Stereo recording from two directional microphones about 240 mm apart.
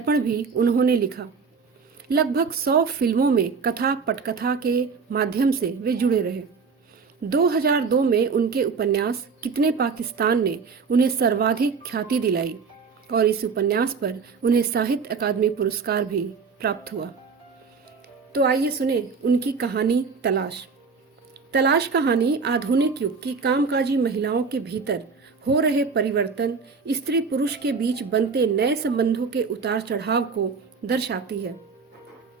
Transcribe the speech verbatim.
पर भी उन्होंने लिखा। लगभग सौ फिल्मों में कथा पटकथा के माध्यम से वे जुड़े रहे। दो हज़ार दो में उनके उपन्यास कितने पाकिस्तान ने उन्हें सर्वाधिक ख्याति दिलाई और इस उपन्यास पर उन्हें साहित्य अकादमी पुरस्कार भी प्राप्त हुआ। तो आइए सुने उनकी कहानी तलाश। तलाश कहानी आधुनिक युग की कामकाजी महिलाओं के भीतर हो रहे परिवर्तन, स्त्री पुरुष के बीच बनते नए संबंधों के उतार चढ़ाव को दर्शाती है।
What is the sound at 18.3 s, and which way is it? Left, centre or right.
A woman's voice, right.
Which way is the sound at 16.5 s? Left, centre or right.
Right.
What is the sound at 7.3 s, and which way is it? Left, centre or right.
Speech, right.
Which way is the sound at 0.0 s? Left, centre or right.
Right.